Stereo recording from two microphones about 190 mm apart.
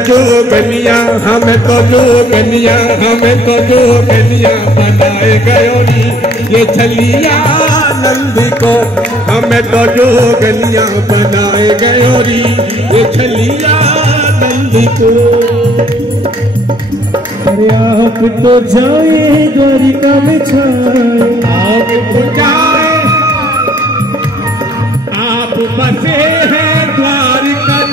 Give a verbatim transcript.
जो बनिया हमें तो जो बनिया हमें तो जो बनिया बनाए गयो नी ये छलिया नंद को हमें तो जो बनिया बनाए गयो नी ये छलिया नंद को। अरे आप तो जाए द्वारिका में छाए आप तो जाए आप बसे हैं द्वारिका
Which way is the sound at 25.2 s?
20° right (ahead or behind).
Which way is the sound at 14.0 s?
35° right (ahead or behind).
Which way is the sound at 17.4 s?
20° right (ahead or behind).